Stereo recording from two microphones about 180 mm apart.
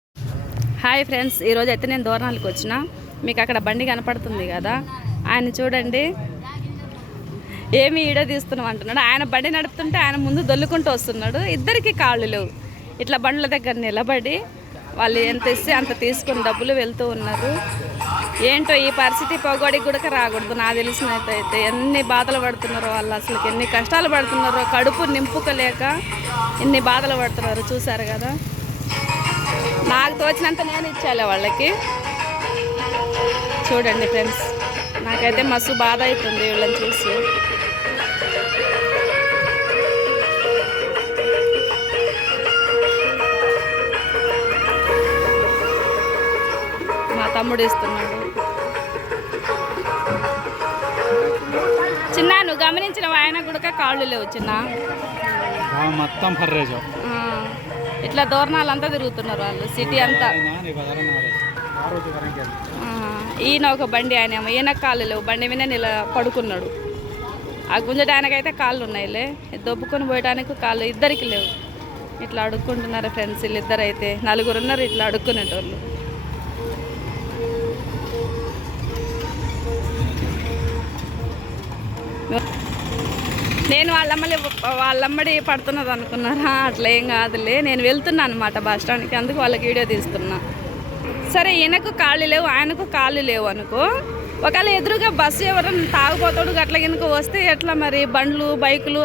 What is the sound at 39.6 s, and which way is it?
Music, 20° right (ahead or behind).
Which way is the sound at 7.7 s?
10° right (ahead or behind).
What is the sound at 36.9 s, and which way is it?
Speech, 25° right (ahead or behind).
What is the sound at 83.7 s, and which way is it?
Speech, 10° right (ahead or behind).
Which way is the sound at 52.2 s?
5° right (ahead or behind).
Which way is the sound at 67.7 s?
5° right (ahead or behind).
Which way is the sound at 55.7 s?
50° right (ahead or behind).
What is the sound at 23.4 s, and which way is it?
Speech, 10° right (ahead or behind).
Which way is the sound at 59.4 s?
Centre (ahead or behind).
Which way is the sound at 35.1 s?
5° right (ahead or behind).